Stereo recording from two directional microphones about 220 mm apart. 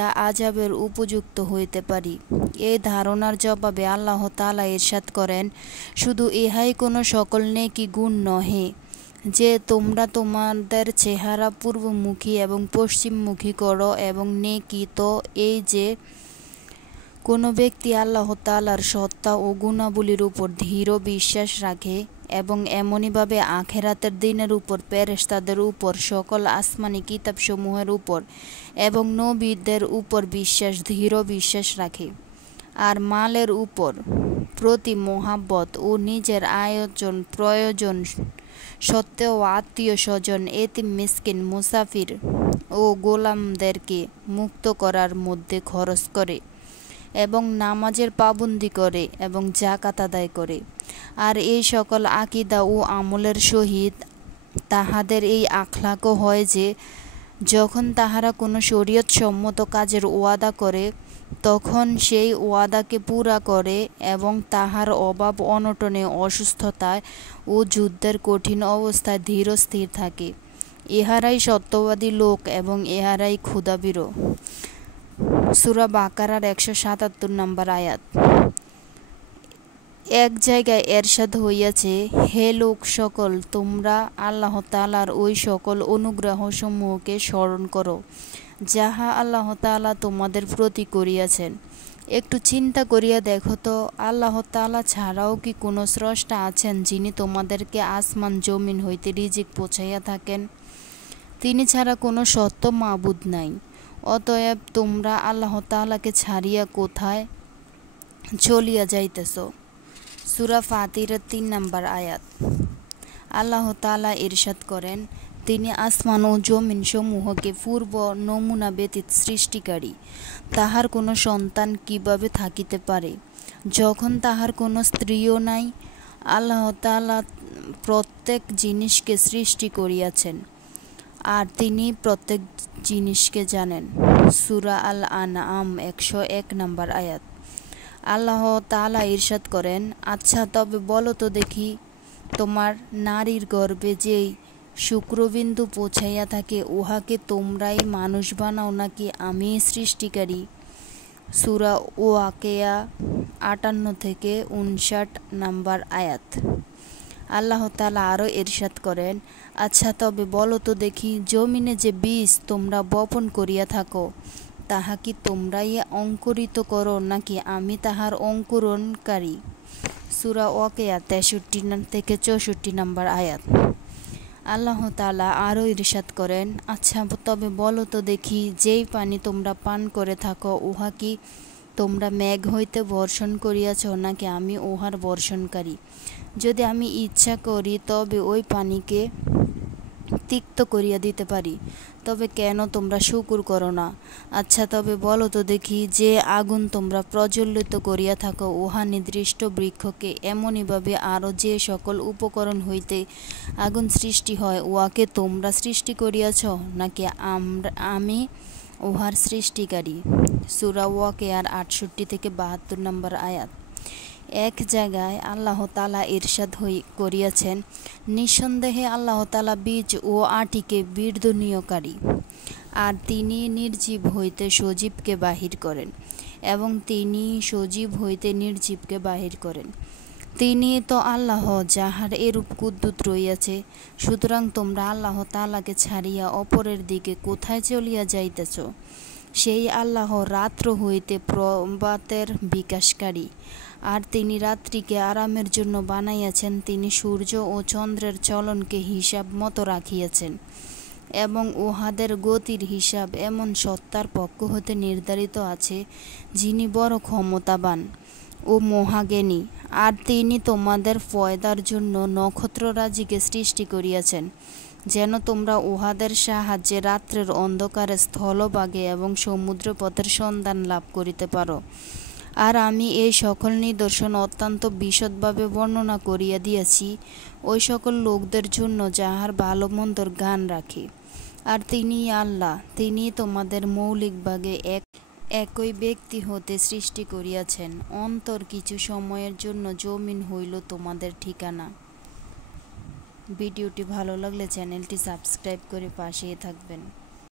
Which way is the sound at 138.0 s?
45° right (ahead or behind).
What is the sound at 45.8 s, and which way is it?
Speech, 45° right (ahead or behind).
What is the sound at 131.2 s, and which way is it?
A woman's voice, 45° right (ahead or behind).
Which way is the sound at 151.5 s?
45° right (ahead or behind).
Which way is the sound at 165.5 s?
45° right (ahead or behind).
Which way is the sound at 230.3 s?
45° right (ahead or behind).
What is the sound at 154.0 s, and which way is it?
Speech, 85° right.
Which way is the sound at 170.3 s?
45° right (ahead or behind).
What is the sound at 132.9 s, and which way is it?
A woman's voice, 45° right (ahead or behind).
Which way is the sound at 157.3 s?
45° right (ahead or behind).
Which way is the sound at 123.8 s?
45° right (ahead or behind).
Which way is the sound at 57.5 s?
45° right (ahead or behind).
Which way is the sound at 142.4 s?
45° right (ahead or behind).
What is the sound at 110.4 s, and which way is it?
Speech, 40° right (ahead or behind).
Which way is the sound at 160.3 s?
45° right (ahead or behind).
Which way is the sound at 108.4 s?
45° right (ahead or behind).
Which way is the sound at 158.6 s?
45° right (ahead or behind).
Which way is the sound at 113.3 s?
45° right (ahead or behind).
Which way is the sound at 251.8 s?
45° right (ahead or behind).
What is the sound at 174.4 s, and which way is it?
Speech, 40° right (ahead or behind).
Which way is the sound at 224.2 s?
40° right (ahead or behind).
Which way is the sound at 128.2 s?
80° right.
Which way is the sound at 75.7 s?
45° right (ahead or behind).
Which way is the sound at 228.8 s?
40° right (ahead or behind).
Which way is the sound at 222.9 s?
90° right.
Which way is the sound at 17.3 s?
45° right (ahead or behind).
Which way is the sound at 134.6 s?
45° right (ahead or behind).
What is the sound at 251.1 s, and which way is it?
A woman's voice, 45° right (ahead or behind).